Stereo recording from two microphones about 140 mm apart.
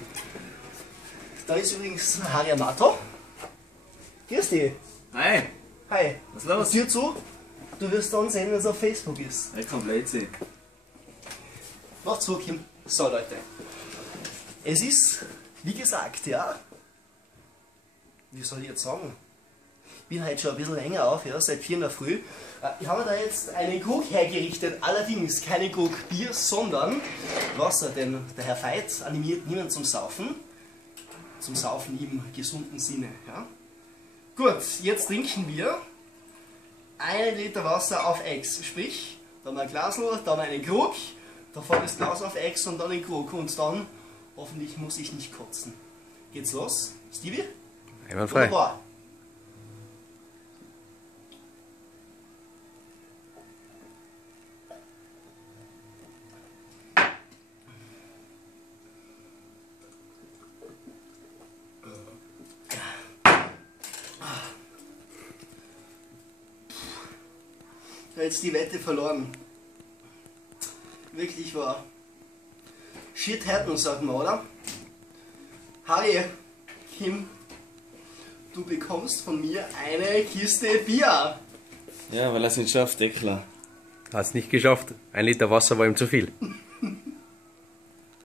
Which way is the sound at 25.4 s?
5° left (ahead or behind).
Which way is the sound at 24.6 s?
15° left (ahead or behind).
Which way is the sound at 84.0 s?
10° right (ahead or behind).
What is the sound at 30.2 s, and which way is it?
Speech, 5° right (ahead or behind).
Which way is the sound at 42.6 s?
Centre (ahead or behind).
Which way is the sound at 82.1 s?
40° right (ahead or behind).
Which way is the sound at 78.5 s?
10° right (ahead or behind).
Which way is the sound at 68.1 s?
5° right (ahead or behind).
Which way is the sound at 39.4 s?
5° right (ahead or behind).